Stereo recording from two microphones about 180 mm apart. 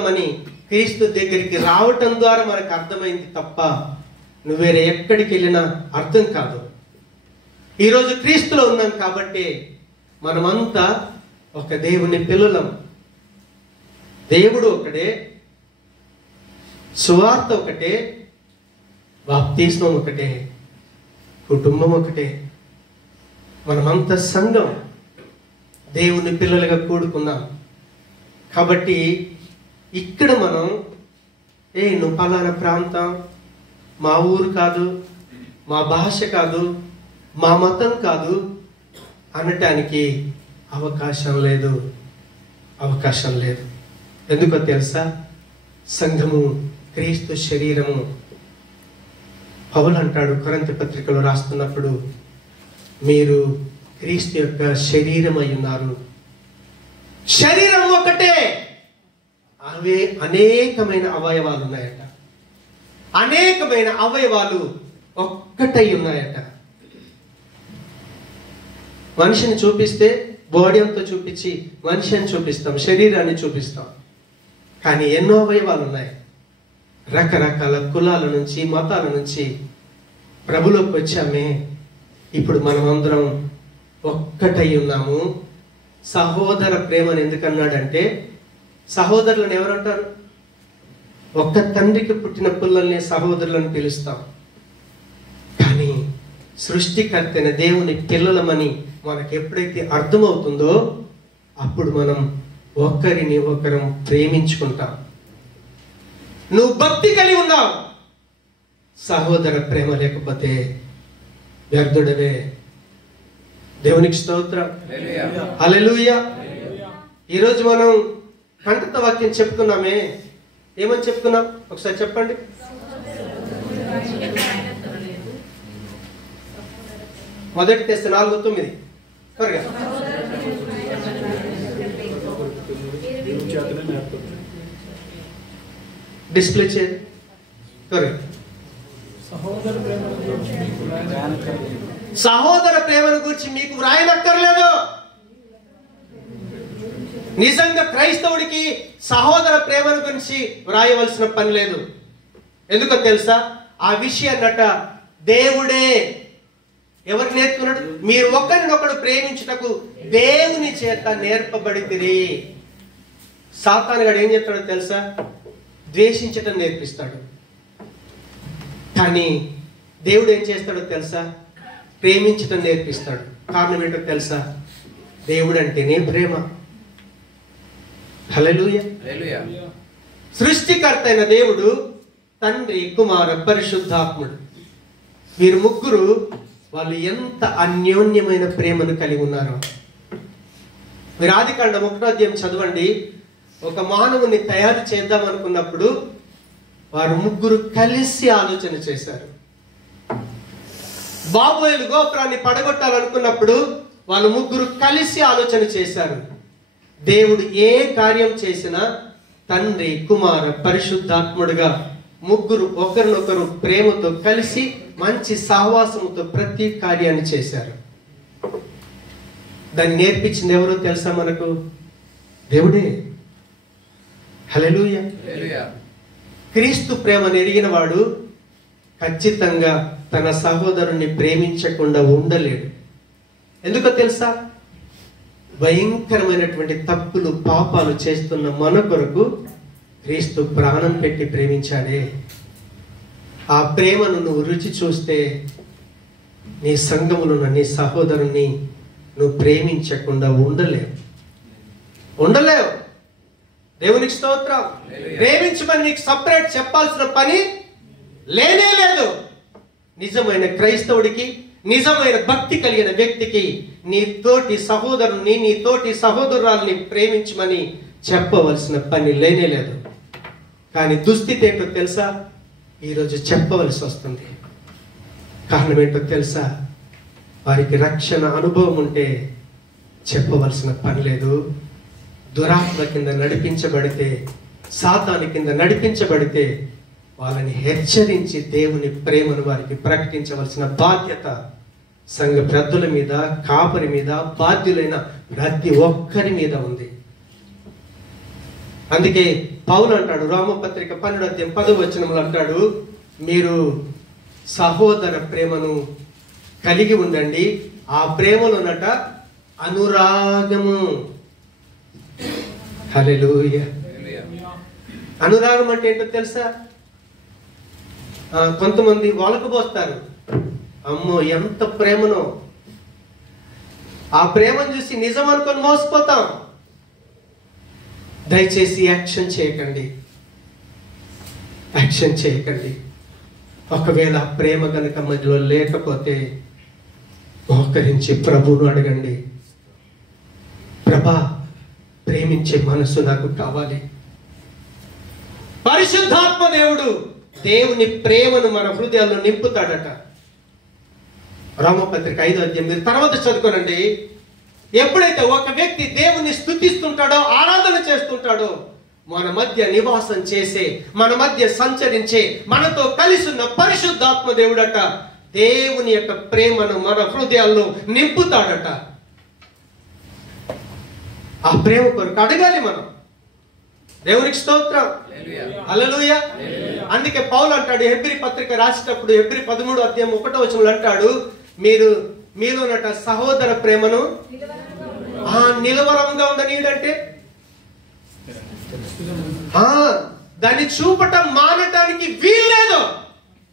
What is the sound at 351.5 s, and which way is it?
A man's voice, 25° left (ahead or behind).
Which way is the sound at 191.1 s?
25° left (ahead or behind).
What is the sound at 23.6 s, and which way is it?
A man's voice, 25° left (ahead or behind).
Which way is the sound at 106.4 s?
25° left (ahead or behind).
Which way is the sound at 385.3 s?
25° left (ahead or behind).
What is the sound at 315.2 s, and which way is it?
A man's voice, 25° left (ahead or behind).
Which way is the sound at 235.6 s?
25° left (ahead or behind).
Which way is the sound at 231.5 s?
25° left (ahead or behind).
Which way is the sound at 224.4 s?
25° left (ahead or behind).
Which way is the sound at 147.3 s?
25° left (ahead or behind).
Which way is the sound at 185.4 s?
25° left (ahead or behind).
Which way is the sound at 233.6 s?
25° left (ahead or behind).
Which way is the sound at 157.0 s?
25° left (ahead or behind).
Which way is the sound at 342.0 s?
25° left (ahead or behind).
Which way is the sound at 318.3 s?
25° left (ahead or behind).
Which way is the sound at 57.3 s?
25° left (ahead or behind).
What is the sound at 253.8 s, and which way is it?
Speech, 25° left (ahead or behind).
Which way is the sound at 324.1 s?
25° left (ahead or behind).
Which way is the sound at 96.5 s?
25° left (ahead or behind).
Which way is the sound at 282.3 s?
25° left (ahead or behind).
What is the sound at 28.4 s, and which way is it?
A man's voice, 25° left (ahead or behind).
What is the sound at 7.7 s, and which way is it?
Speech, 25° left (ahead or behind).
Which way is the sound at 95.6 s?
25° left (ahead or behind).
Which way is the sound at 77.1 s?
25° left (ahead or behind).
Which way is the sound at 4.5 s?
25° left (ahead or behind).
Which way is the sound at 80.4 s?
25° left (ahead or behind).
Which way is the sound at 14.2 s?
25° left (ahead or behind).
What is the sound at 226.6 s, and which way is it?
A man's voice, 25° left (ahead or behind).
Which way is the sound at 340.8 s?
25° left (ahead or behind).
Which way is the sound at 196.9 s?
25° left (ahead or behind).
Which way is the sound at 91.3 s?
25° left (ahead or behind).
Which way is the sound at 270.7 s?
25° left (ahead or behind).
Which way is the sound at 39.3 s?
25° left (ahead or behind).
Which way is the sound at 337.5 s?
25° left (ahead or behind).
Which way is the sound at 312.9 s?
25° left (ahead or behind).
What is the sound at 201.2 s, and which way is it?
A man's voice, 25° left (ahead or behind).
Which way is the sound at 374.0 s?
25° left (ahead or behind).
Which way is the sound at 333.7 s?
25° left (ahead or behind).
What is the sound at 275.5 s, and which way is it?
A man's voice, 25° left (ahead or behind).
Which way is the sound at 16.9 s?
25° left (ahead or behind).